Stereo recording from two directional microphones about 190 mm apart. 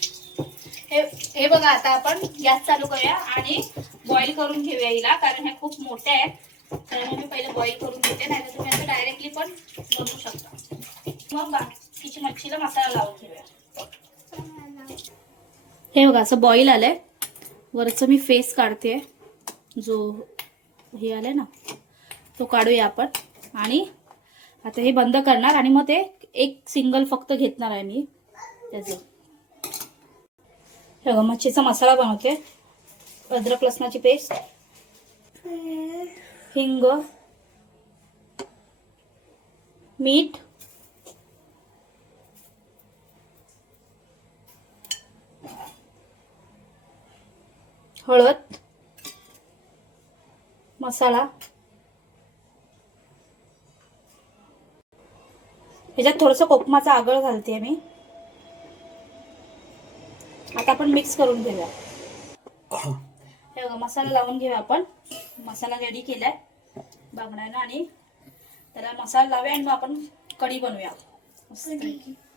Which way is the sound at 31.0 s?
25° right (ahead or behind).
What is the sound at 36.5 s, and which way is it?
A woman's voice, 20° right (ahead or behind).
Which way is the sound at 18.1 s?
50° right (ahead or behind).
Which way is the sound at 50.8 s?
25° right (ahead or behind).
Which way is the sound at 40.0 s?
25° right (ahead or behind).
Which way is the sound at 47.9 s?
20° right (ahead or behind).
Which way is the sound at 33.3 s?
40° right (ahead or behind).